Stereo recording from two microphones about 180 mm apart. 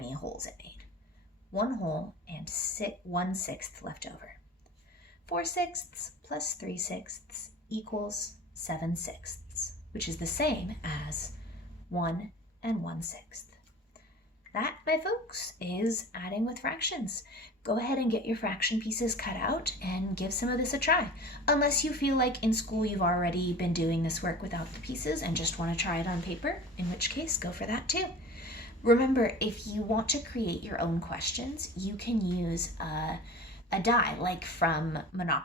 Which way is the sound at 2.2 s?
60° left (ahead or behind).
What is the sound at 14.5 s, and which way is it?
A woman's voice, 60° left (ahead or behind).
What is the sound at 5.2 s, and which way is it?
A woman's voice, 65° left (ahead or behind).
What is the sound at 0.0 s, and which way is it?
Speech, 65° left (ahead or behind).